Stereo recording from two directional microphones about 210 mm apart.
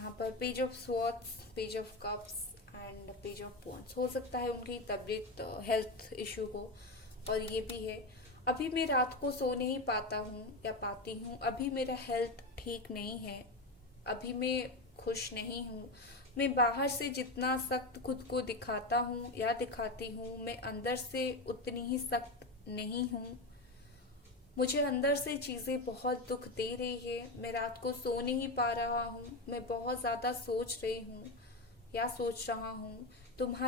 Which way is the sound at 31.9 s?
50° left (ahead or behind).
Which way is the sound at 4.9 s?
50° left (ahead or behind).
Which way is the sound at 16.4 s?
50° left (ahead or behind).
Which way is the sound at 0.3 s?
50° left (ahead or behind).